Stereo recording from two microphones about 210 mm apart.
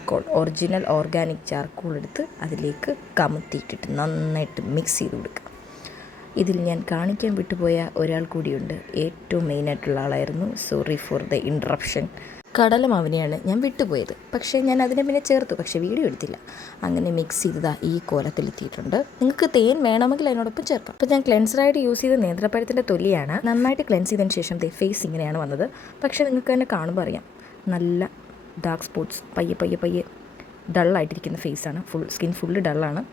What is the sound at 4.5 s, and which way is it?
Speech, 15° left (ahead or behind).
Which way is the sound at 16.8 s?
15° left (ahead or behind).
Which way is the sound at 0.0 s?
10° left (ahead or behind).